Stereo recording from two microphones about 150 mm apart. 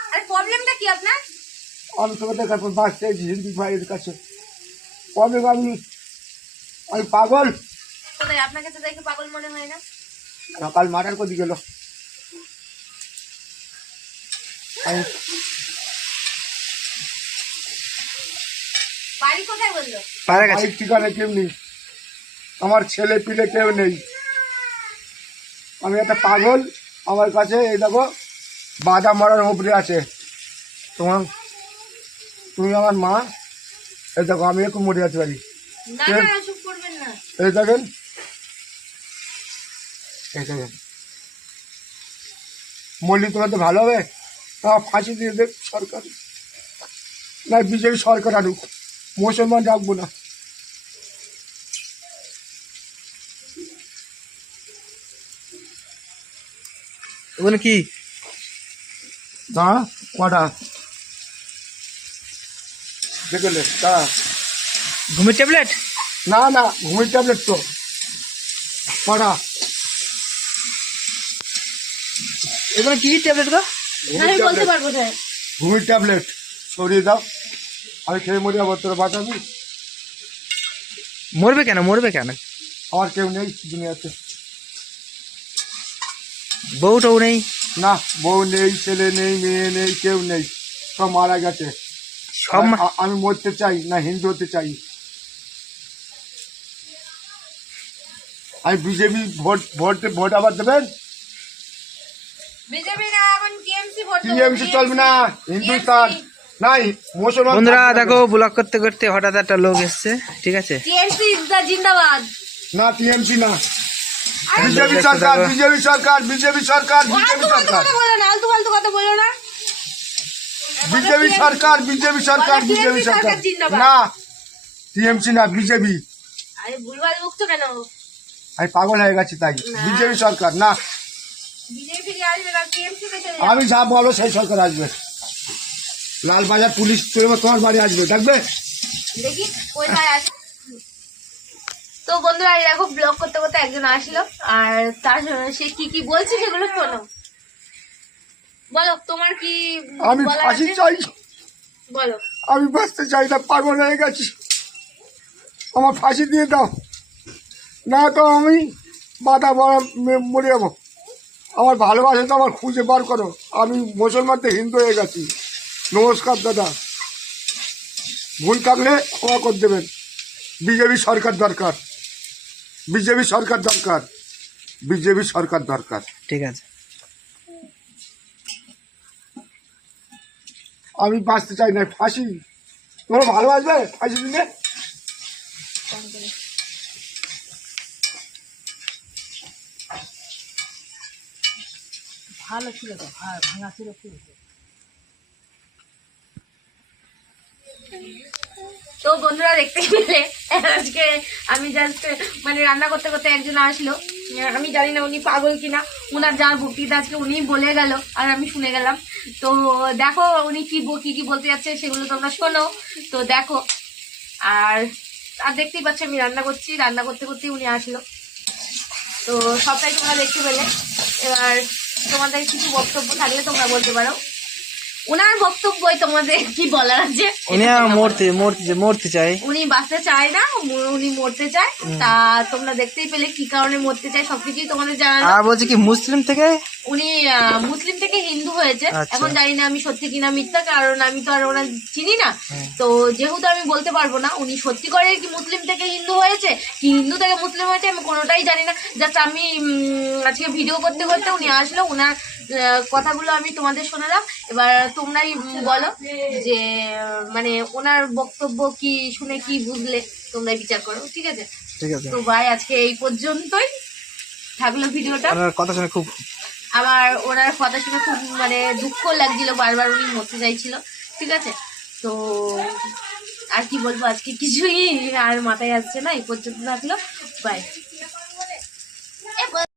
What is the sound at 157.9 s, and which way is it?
Speech, centre (ahead or behind).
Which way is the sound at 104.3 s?
Centre (ahead or behind).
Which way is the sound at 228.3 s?
20° right (ahead or behind).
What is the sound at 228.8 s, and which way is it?
Speech, centre (ahead or behind).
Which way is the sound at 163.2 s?
Centre (ahead or behind).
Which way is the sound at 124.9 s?
Centre (ahead or behind).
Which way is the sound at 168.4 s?
Centre (ahead or behind).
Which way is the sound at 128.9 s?
5° left (ahead or behind).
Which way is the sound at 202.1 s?
Centre (ahead or behind).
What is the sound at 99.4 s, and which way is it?
A man's voice, 5° right (ahead or behind).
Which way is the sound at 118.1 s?
70° left (ahead or behind).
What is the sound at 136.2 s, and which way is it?
Speech, 60° right (ahead or behind).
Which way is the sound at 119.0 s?
65° left (ahead or behind).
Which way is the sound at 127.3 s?
70° left (ahead or behind).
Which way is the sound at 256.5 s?
30° left (ahead or behind).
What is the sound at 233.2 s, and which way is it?
Speech, centre (ahead or behind).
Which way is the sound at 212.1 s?
Centre (ahead or behind).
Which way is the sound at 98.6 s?
30° right (ahead or behind).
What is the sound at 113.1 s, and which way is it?
Speech, 55° right (ahead or behind).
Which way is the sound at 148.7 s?
30° left (ahead or behind).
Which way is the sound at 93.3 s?
10° right (ahead or behind).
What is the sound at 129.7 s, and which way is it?
Speech, 30° left (ahead or behind).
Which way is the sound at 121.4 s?
5° left (ahead or behind).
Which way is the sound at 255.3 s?
Centre (ahead or behind).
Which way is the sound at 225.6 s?
Centre (ahead or behind).